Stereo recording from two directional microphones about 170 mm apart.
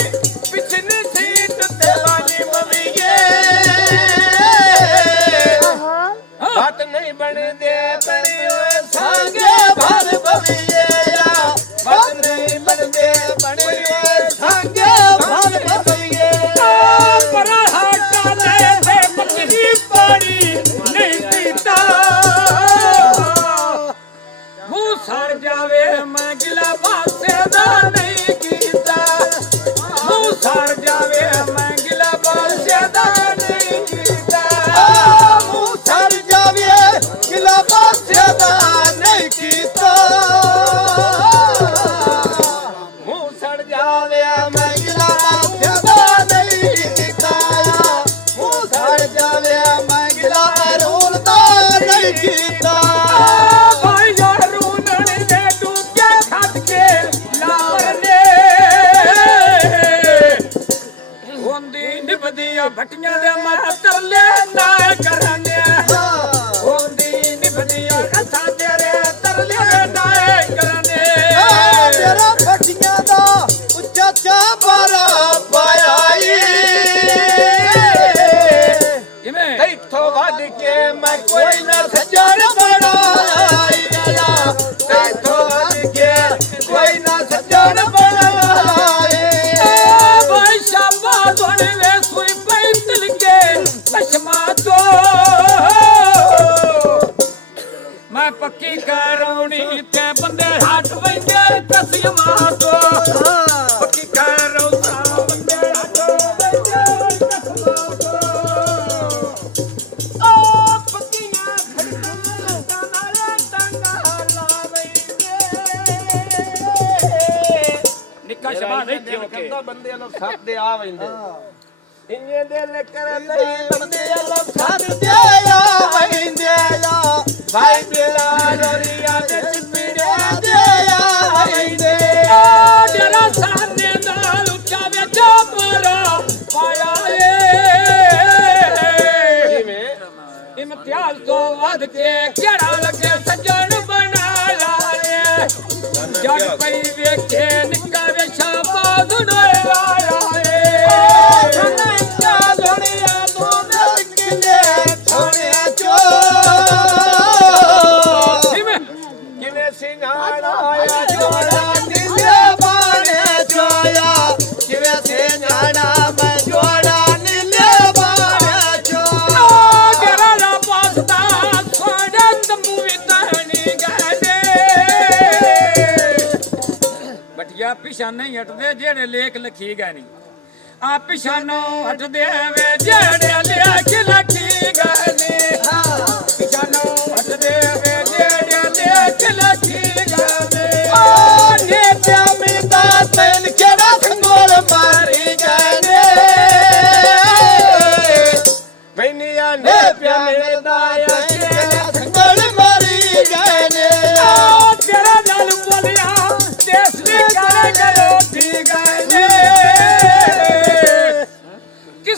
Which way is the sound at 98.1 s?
15° left (ahead or behind).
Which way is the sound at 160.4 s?
25° left (ahead or behind).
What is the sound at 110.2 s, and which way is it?
Music, 15° left (ahead or behind).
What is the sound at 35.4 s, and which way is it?
Music, 10° left (ahead or behind).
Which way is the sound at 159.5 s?
15° left (ahead or behind).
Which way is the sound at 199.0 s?
10° left (ahead or behind).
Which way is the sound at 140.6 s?
10° left (ahead or behind).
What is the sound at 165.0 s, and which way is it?
Music, 10° left (ahead or behind).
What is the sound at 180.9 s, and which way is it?
Speech, 10° left (ahead or behind).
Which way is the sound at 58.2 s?
20° left (ahead or behind).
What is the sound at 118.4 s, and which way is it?
A man's voice, 10° left (ahead or behind).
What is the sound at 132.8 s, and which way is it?
Music, 10° left (ahead or behind).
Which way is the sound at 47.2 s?
10° left (ahead or behind).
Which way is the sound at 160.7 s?
10° left (ahead or behind).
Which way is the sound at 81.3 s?
10° left (ahead or behind).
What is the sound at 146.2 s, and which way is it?
Music, 10° left (ahead or behind).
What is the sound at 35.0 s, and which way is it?
Music, 30° left (ahead or behind).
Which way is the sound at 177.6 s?
10° left (ahead or behind).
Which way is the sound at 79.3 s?
10° left (ahead or behind).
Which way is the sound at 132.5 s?
25° left (ahead or behind).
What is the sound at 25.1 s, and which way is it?
Music, 15° left (ahead or behind).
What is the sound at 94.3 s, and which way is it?
Music, 10° left (ahead or behind).